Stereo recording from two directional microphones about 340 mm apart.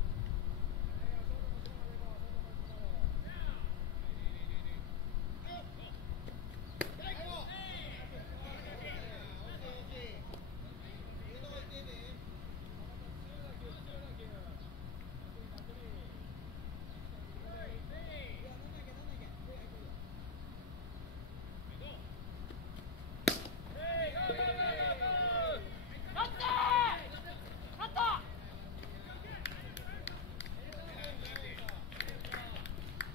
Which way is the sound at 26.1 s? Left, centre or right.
Centre.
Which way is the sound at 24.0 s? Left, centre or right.
Left.